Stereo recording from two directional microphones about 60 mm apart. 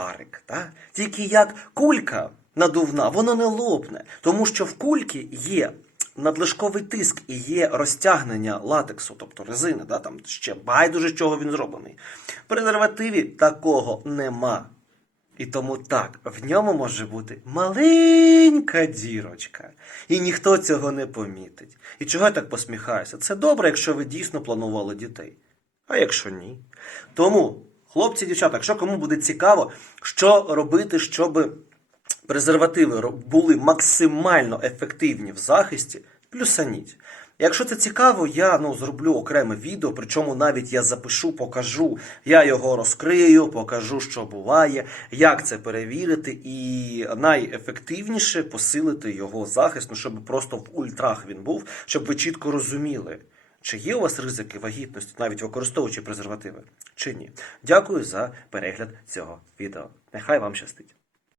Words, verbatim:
шарик. Так? Тільки як кулька надувна, воно не лопне, тому що в кульці є надлишковий тиск і є розтягнення латексу, тобто резини, да? Там ще байдуже з чого він зроблений. В презервативі такого нема. І тому так, в ньому може бути маленька дірочка. І ніхто цього не помітить. І чого я так посміхаюся? Це добре, якщо ви дійсно планували дітей. А якщо ні? Тому, хлопці, дівчата, якщо кому буде цікаво, що робити, щоб презервативи були максимально ефективні в захисті, плюсаніть. Якщо це цікаво, я ну, зроблю окреме відео, причому навіть я запишу, покажу, я його розкрию, покажу, що буває, як це перевірити і найефективніше посилити його захист, ну, щоб просто в ультрах він був, щоб ви чітко розуміли, чи є у вас ризики вагітності, навіть використовуючи презервативи, чи ні. Дякую за перегляд цього відео. Нехай вам щастить.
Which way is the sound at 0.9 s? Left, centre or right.
Left.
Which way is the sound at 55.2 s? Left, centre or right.
Centre.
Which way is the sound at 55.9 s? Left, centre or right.
Left.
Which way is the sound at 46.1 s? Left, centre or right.
Left.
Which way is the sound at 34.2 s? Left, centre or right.
Centre.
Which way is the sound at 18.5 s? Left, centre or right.
Left.